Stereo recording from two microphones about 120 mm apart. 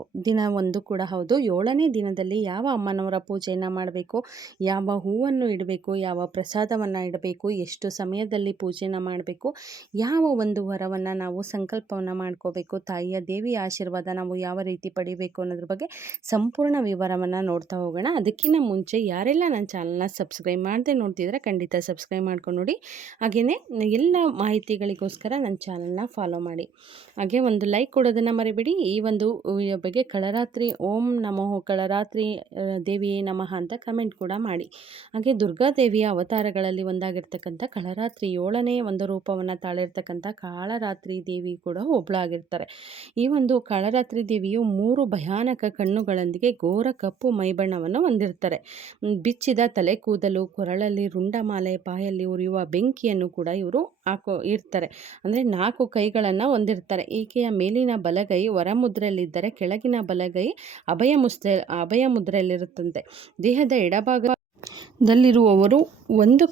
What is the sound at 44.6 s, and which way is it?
Speech, 45° right (ahead or behind).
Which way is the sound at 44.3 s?
60° right (ahead or behind).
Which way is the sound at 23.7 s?
70° right (ahead or behind).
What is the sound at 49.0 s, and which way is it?
Speech, 65° right (ahead or behind).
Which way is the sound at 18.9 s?
90° right.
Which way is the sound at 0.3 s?
35° right (ahead or behind).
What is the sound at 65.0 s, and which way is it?
Speech, 40° right (ahead or behind).